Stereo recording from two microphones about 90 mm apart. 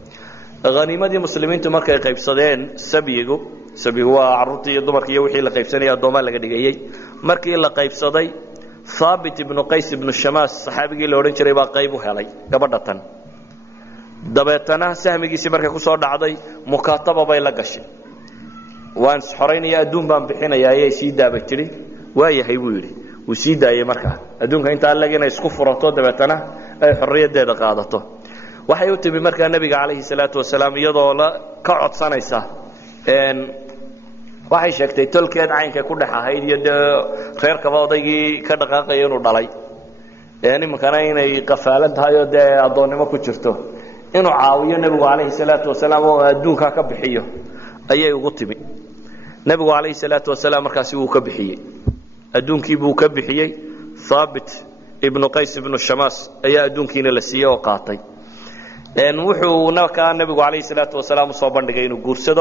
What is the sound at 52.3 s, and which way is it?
A man's voice, 30° left (ahead or behind).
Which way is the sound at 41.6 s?
35° left (ahead or behind).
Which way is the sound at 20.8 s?
35° left (ahead or behind).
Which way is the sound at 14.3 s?
35° left (ahead or behind).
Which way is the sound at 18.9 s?
35° left (ahead or behind).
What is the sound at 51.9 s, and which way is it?
Heart sounds, 30° left (ahead or behind).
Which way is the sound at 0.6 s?
35° left (ahead or behind).